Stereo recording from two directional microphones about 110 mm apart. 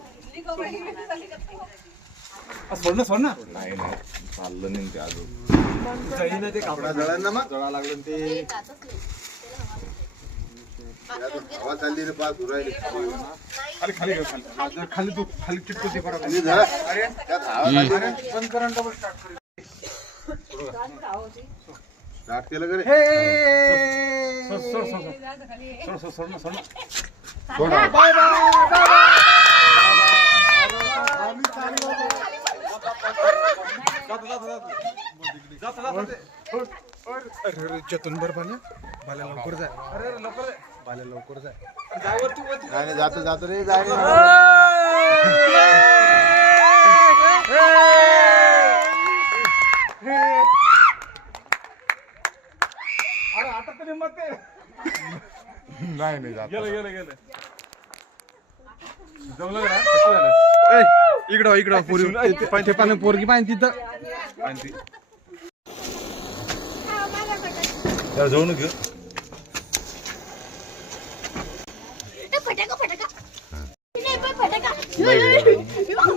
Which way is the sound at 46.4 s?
90° right.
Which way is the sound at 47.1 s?
45° right (ahead or behind).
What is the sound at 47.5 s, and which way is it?
Speech, 45° right (ahead or behind).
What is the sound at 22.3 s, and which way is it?
Speech, 20° left (ahead or behind).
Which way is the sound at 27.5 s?
10° right (ahead or behind).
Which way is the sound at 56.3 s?
15° right (ahead or behind).